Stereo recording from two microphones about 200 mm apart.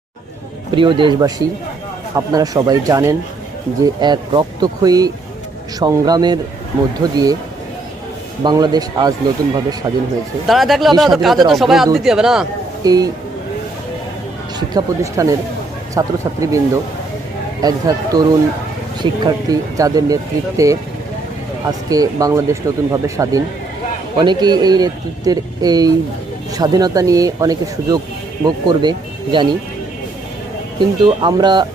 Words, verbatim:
প্রিয় দেশবাসী, আপনারা সবাই জানেন যে এক রক্তক্ষয়ী সংগ্রামের মধ্য দিয়ে বাংলাদেশ আজ নতুনভাবে স্বাধীন হয়েছে। এই শিক্ষা প্রতিষ্ঠানের ছাত্রছাত্রীবৃন্দ, একঝাঁক তরুণ শিক্ষার্থী যাদের নেতৃত্বে আজকে বাংলাদেশ নতুনভাবে স্বাধীন, অনেকেই এই নেতৃত্বের এই স্বাধীনতা নিয়ে অনেকে সুযোগ ভোগ করবে জানি, কিন্তু আমরা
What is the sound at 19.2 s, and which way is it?
Speech, 20° right (ahead or behind).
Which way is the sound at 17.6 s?
20° right (ahead or behind).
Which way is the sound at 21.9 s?
20° right (ahead or behind).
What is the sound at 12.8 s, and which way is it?
Speech, 20° right (ahead or behind).